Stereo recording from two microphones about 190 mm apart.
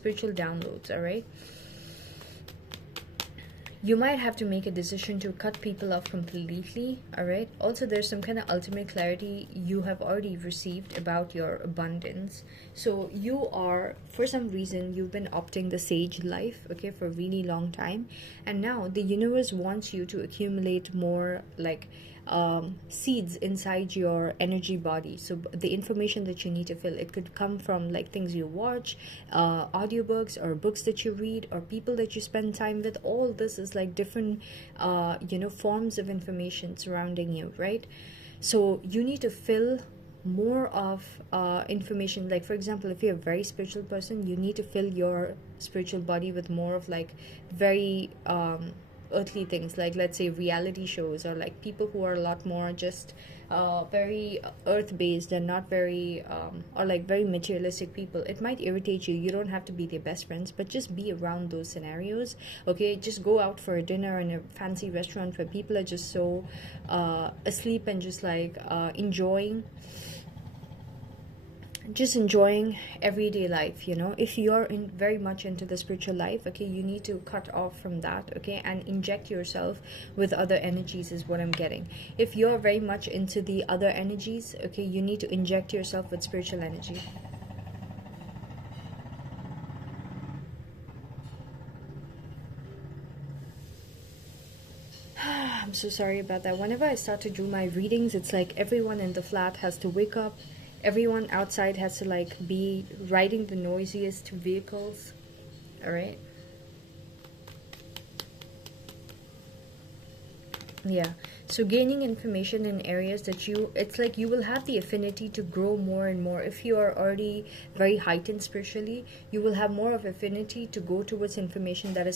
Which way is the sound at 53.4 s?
50° right (ahead or behind).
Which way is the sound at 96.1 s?
50° right (ahead or behind).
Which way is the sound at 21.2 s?
55° right (ahead or behind).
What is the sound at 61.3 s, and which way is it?
A woman's voice, 45° right (ahead or behind).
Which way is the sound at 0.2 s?
55° right (ahead or behind).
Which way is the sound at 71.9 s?
45° right (ahead or behind).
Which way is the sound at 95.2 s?
40° right (ahead or behind).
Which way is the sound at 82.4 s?
50° right (ahead or behind).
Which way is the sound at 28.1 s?
50° right (ahead or behind).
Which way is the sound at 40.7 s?
50° right (ahead or behind).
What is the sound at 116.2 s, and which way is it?
Speech, 55° right (ahead or behind).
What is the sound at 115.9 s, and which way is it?
Speech, 70° right (ahead or behind).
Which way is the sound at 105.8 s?
60° right (ahead or behind).